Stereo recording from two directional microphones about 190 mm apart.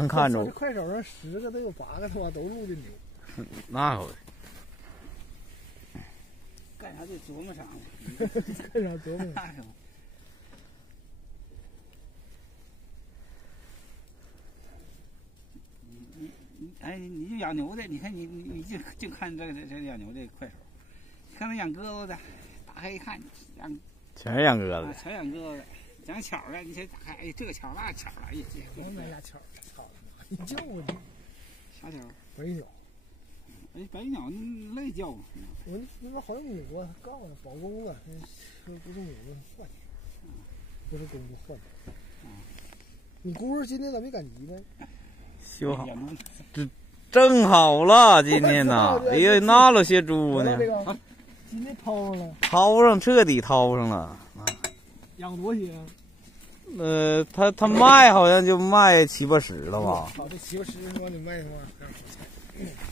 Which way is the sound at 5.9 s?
10° left (ahead or behind).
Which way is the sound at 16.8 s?
40° left (ahead or behind).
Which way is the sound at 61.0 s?
90° left.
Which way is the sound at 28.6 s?
55° left (ahead or behind).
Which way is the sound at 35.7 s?
65° left (ahead or behind).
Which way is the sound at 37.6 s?
70° left (ahead or behind).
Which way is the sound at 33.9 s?
40° left (ahead or behind).